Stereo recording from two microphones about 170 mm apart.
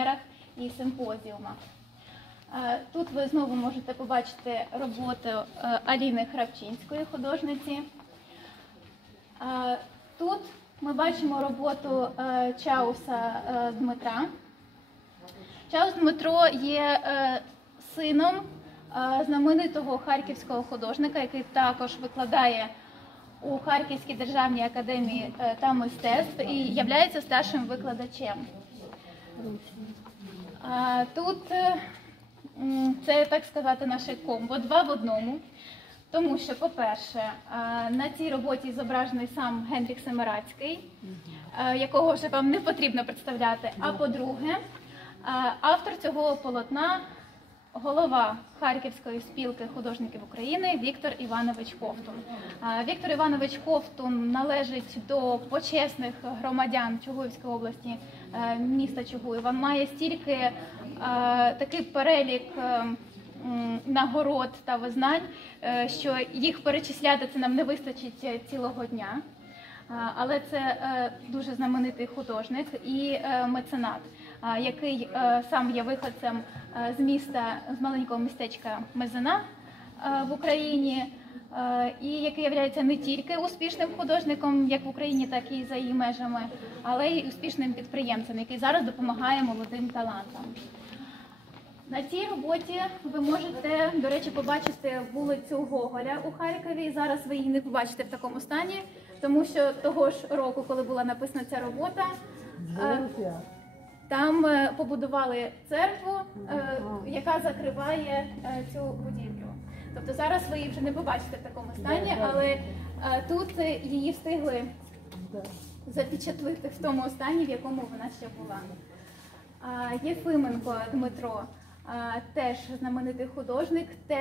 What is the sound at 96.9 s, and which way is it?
A woman's voice, 10° right (ahead or behind).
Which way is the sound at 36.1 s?
30° right (ahead or behind).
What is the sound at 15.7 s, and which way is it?
A woman's voice, 15° right (ahead or behind).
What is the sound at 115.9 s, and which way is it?
A woman's voice, 20° right (ahead or behind).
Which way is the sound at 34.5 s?
25° right (ahead or behind).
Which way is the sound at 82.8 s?
15° right (ahead or behind).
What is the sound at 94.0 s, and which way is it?
A woman's voice, 5° right (ahead or behind).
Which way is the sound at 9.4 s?
10° right (ahead or behind).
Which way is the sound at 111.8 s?
15° right (ahead or behind).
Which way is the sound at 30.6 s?
20° right (ahead or behind).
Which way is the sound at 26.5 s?
20° right (ahead or behind).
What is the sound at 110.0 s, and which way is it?
A woman's voice, centre (ahead or behind).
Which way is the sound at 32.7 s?
25° right (ahead or behind).